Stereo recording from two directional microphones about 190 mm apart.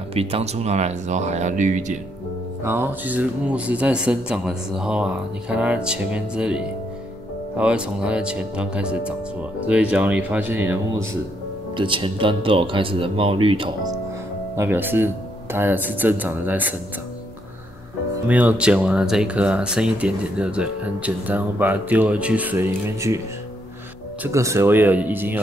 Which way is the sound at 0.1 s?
30° right (ahead or behind).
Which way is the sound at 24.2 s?
15° right (ahead or behind).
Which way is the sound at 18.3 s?
10° right (ahead or behind).